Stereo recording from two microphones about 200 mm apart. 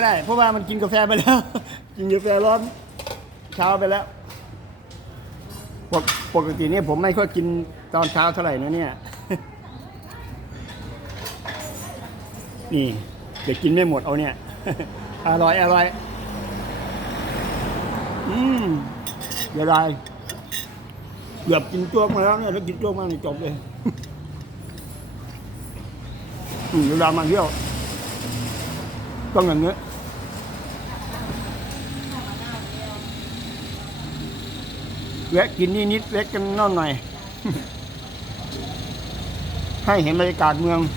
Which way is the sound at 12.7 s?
30° right (ahead or behind).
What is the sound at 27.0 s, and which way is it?
Speech, 10° right (ahead or behind).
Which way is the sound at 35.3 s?
10° right (ahead or behind).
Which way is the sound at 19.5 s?
20° right (ahead or behind).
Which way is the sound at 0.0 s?
25° right (ahead or behind).